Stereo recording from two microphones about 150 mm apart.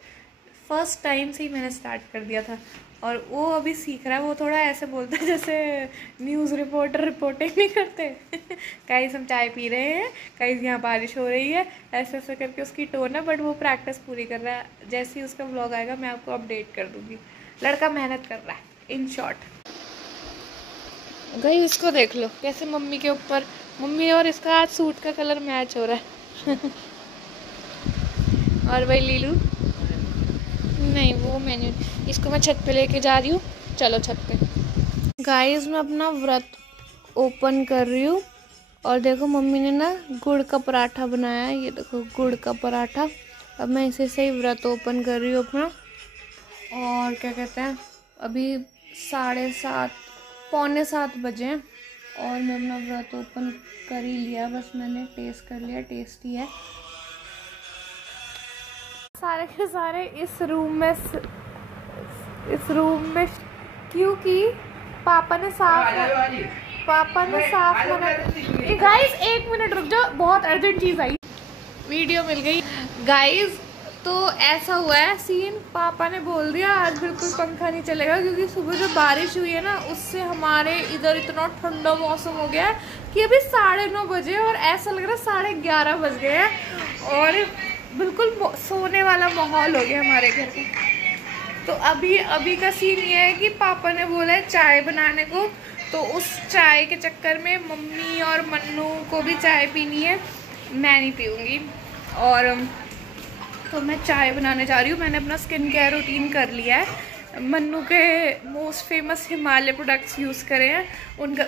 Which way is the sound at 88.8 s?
15° left (ahead or behind).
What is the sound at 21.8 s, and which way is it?
A woman's voice, 10° left (ahead or behind).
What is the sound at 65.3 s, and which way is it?
A woman's voice, 25° left (ahead or behind).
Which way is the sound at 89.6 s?
10° left (ahead or behind).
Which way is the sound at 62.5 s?
10° left (ahead or behind).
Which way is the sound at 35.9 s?
20° right (ahead or behind).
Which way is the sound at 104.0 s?
5° left (ahead or behind).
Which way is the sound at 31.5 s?
15° left (ahead or behind).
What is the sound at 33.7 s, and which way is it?
Speech, 30° left (ahead or behind).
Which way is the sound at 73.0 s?
10° left (ahead or behind).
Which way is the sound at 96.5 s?
10° left (ahead or behind).